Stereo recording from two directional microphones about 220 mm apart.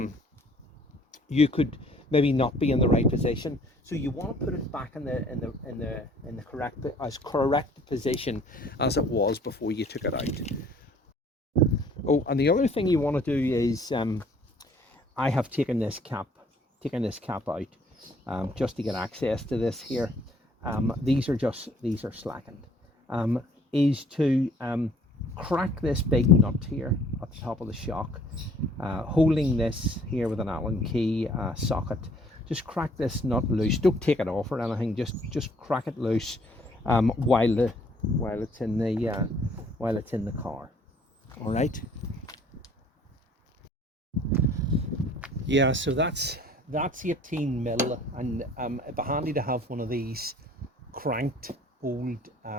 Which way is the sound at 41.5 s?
30° left (ahead or behind).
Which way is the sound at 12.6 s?
25° left (ahead or behind).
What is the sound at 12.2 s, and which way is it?
Speech, 45° left (ahead or behind).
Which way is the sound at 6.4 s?
10° left (ahead or behind).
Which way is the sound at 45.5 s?
55° right (ahead or behind).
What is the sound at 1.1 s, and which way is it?
Speech, 30° left (ahead or behind).